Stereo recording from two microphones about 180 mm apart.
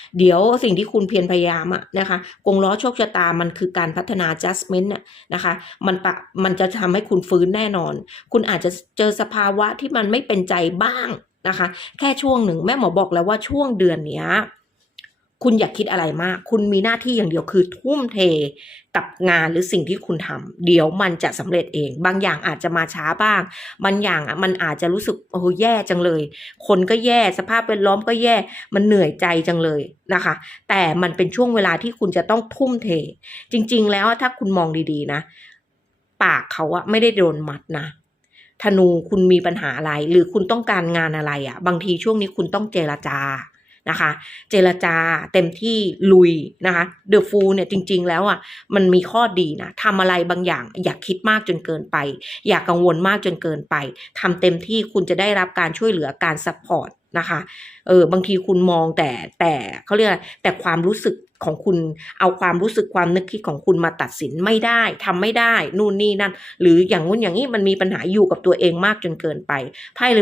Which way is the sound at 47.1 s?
Centre (ahead or behind).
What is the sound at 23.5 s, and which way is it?
Speech, 5° left (ahead or behind).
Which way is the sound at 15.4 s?
25° left (ahead or behind).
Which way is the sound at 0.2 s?
30° left (ahead or behind).